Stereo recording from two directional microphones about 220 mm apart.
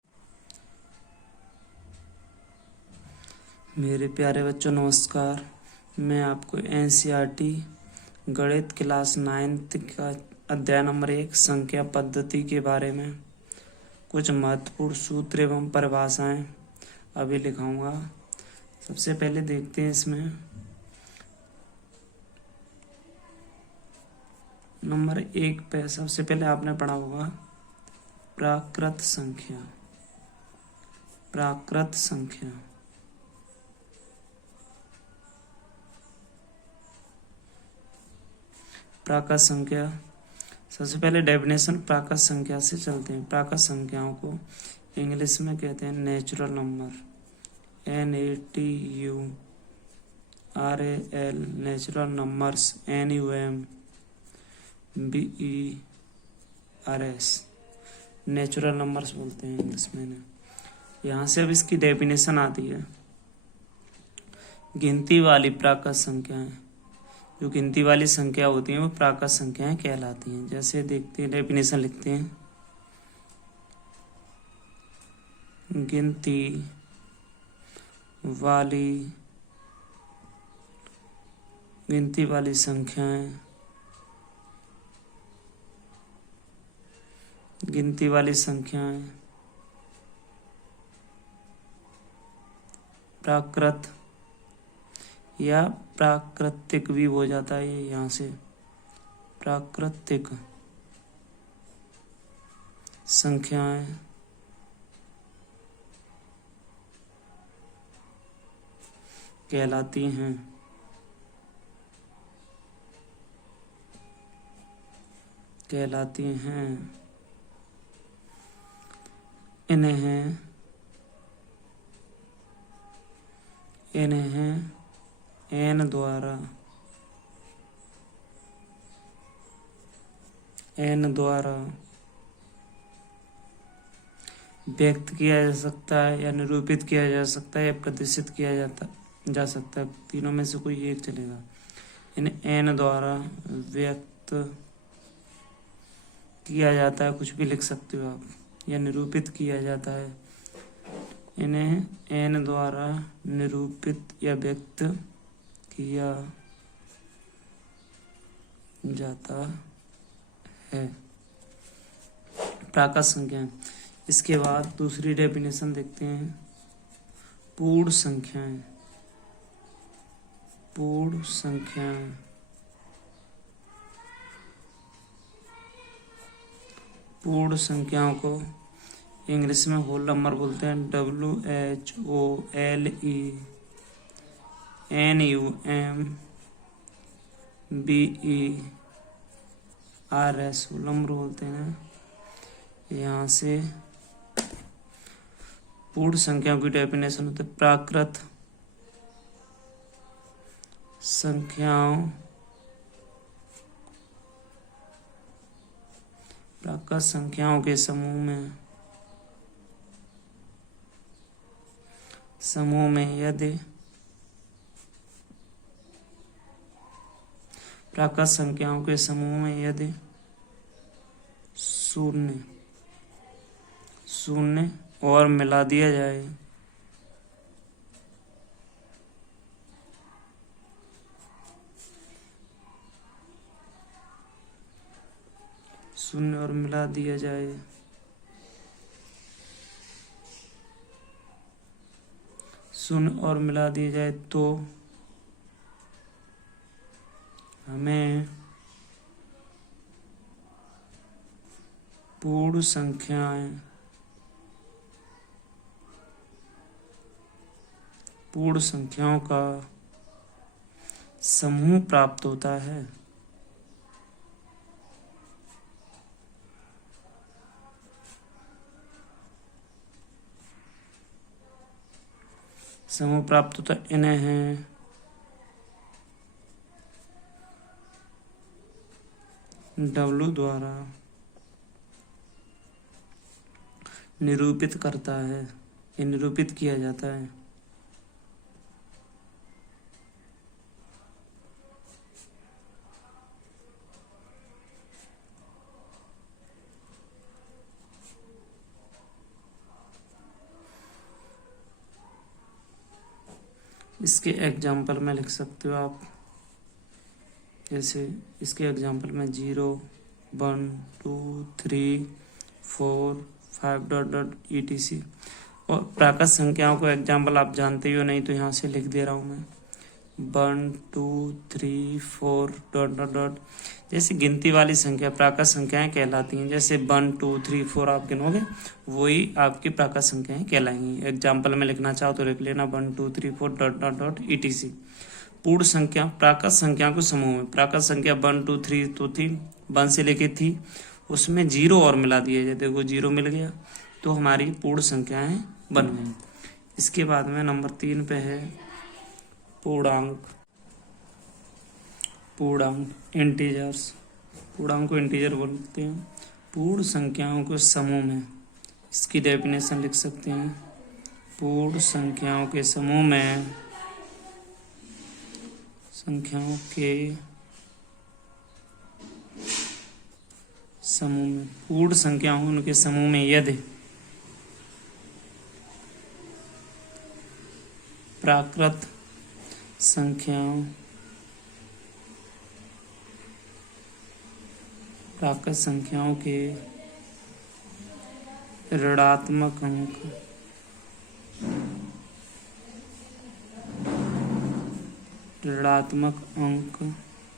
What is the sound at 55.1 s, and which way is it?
Speech, 55° right (ahead or behind).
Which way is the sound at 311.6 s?
55° right (ahead or behind).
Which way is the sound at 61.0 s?
55° right (ahead or behind).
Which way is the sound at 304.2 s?
55° right (ahead or behind).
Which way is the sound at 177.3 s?
55° right (ahead or behind).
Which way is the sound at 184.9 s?
55° right (ahead or behind).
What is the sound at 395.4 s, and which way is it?
Speech, 45° right (ahead or behind).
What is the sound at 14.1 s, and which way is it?
Speech, 50° right (ahead or behind).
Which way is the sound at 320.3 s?
50° right (ahead or behind).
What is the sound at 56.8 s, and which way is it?
A man's voice, 55° right (ahead or behind).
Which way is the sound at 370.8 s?
45° right (ahead or behind).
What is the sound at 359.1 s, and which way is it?
Speech, 45° right (ahead or behind).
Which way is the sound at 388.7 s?
45° right (ahead or behind).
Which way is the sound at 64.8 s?
50° right (ahead or behind).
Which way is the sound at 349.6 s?
35° right (ahead or behind).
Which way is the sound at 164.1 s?
45° right (ahead or behind).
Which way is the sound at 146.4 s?
55° right (ahead or behind).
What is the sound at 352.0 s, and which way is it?
Speech, 45° right (ahead or behind).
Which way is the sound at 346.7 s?
50° right (ahead or behind).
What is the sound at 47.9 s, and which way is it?
Speech, 55° right (ahead or behind).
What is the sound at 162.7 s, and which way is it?
Speech, 55° right (ahead or behind).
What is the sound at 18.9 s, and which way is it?
Speech, 55° right (ahead or behind).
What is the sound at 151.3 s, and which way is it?
Speech, 55° right (ahead or behind).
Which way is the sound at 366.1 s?
45° right (ahead or behind).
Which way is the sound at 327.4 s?
45° right (ahead or behind).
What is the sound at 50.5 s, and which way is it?
Speech, 55° right (ahead or behind).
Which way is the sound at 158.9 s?
55° right (ahead or behind).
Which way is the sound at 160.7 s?
50° right (ahead or behind).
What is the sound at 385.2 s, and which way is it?
Speech, 40° right (ahead or behind).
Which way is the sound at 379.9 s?
40° right (ahead or behind).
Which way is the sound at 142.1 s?
55° right (ahead or behind).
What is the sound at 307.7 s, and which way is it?
Speech, 55° right (ahead or behind).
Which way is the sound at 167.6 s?
55° right (ahead or behind).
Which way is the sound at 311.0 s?
60° right (ahead or behind).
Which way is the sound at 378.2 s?
40° right (ahead or behind).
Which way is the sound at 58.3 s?
40° right (ahead or behind).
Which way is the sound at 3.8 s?
55° right (ahead or behind).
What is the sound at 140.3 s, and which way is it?
Speech, 55° right (ahead or behind).